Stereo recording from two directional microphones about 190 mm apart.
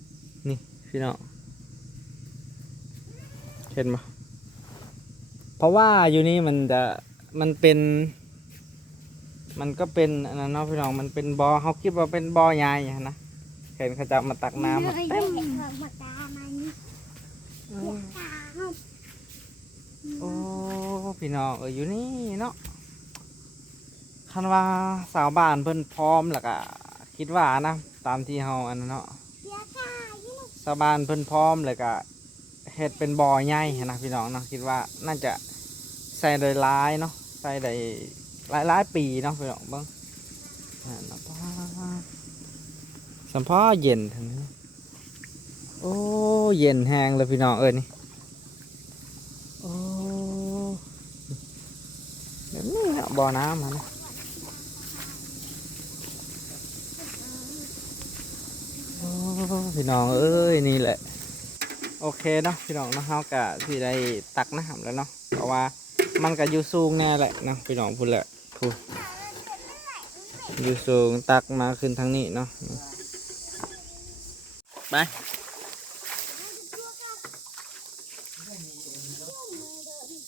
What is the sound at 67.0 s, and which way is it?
Speech, 35° right (ahead or behind).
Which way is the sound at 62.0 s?
5° left (ahead or behind).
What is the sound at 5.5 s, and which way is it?
Speech, 20° left (ahead or behind).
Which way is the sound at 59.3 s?
10° left (ahead or behind).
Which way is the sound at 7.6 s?
55° right (ahead or behind).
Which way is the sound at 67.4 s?
45° right (ahead or behind).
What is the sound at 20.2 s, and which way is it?
Speech, centre (ahead or behind).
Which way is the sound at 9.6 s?
Centre (ahead or behind).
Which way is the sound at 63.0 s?
10° left (ahead or behind).